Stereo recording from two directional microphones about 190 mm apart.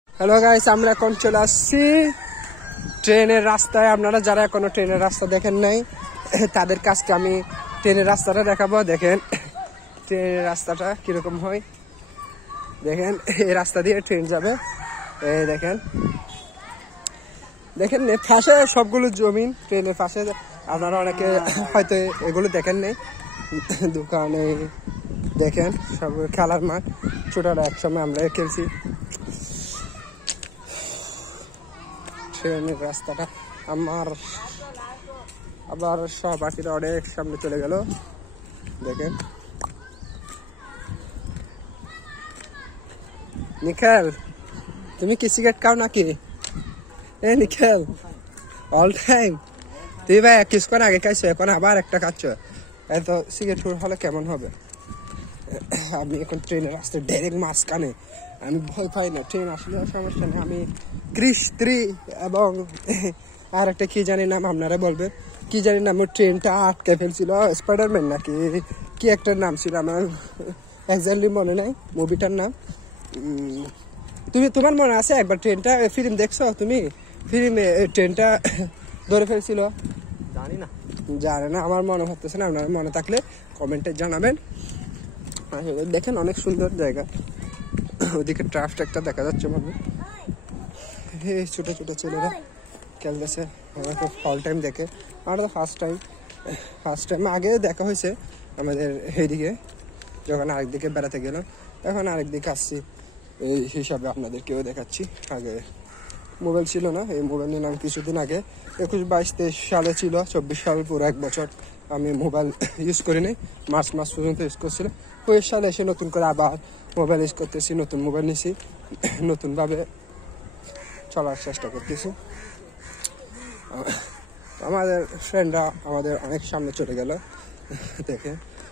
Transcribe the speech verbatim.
Hello guys, আমরা এখন চলে আসছি ট্রেনের রাস্তায়। আপনারা যারা এখনো ট্রেনের রাস্তা দেখেন নাই তাদের কাছকে আমি ট্রেনের রাস্তাটা দেখাবো। দেখেন ট্রেনের রাস্তাটা কিরকম হয়। দেখেন এই রাস্তা দিয়ে ট্রেন যাবে। এই দেখেন দেখেন পাশে সবগুলো জমিন, ট্রেনের পাশে। আপনারা অনেকে হয়তো এগুলো দেখেন নাই। দোকানে দেখেন সব খেলার মাঠ, ছোটরা একসময় আমরা খেলছি। ট্রেনের রাস্তাটা আমার আবার সহপাঠীরা অনেক সামনে চলে গেল। দেখেন নিখেল, তুমি কি সিগারেট খাও নাকি? এ নিখেল, অল টাইম তুই ভাই কিছুক্ষণ আগে খাইছো, এখন আবার একটা খাচ্ছ। এত সিগারেট হলে কেমন হবে? আমি এখন ট্রেনের রাস্তায় ডাইরেক্ট মাঝখানে। আমি ভয় পাই না, ট্রেন আসলে সমস্যা নেই। আমি কৃষ্টি এবং আর একটা কি জানি নাম, আপনারা বলবে কি জানি নাম। ট্রেনটা আটকে ফেলছিল, স্পাইডারম্যান নাকি কি একটা নাম ছিল, আমার এক্স্যাক্টলি মনে নাই মুভিটার নাম। তুমি তোমার মনে আছে একবার ট্রেনটা ফিল্ম দেখছো তুমি? ফিল্মে ট্রেনটা ধরে ফেলছিল, জানি না জানে না আমার মনে হতেছে না। আপনারা মনে থাকলে কমেন্টে জানাবেন। দেখেন অনেক সুন্দর জায়গা। ওদিকে ট্রাফিকটা দেখা যাচ্ছে মানে ছোট ছোট ছেলেরা খেলতেছে। অল টাইম দেখে, আমার তো ফার্স্ট টাইম ফার্স্ট টাইম আগে দেখা হয়েছে আমাদের এইদিকে, যখন আরেকদিকে বেড়াতে গেলাম। এখন আরেকদিকে আসছি, এই হিসাবে আপনাদেরকেও দেখাচ্ছি। আগে মোবাইল ছিল না, এই মোবাইল নিলাম কিছুদিন আগে। একুশ বাইশ তেইশ সালে ছিল, চব্বিশ সাল পুরো এক বছর আমি মোবাইল ইউজ করিনি। মার্চ মাস পর্যন্ত ইউজ করছিলাম। ওই সালে এসে নতুন করে আবার মোবাইল ইউজ করতেছি, নতুন মোবাইল নিছি, নতুনভাবে চলার চেষ্টা করতেছি। আমাদের ফ্রেন্ডরা আমাদের অনেক সামনে চলে গেল। দেখে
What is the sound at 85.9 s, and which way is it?
Speech, 25° right (ahead or behind).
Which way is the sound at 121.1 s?
25° right (ahead or behind).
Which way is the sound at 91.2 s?
40° right (ahead or behind).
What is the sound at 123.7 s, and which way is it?
Speech, 25° right (ahead or behind).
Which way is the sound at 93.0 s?
35° right (ahead or behind).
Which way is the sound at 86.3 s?
10° right (ahead or behind).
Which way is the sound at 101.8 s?
40° right (ahead or behind).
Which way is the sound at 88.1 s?
Centre (ahead or behind).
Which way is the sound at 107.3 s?
30° right (ahead or behind).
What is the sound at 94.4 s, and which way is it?
Speech, 15° right (ahead or behind).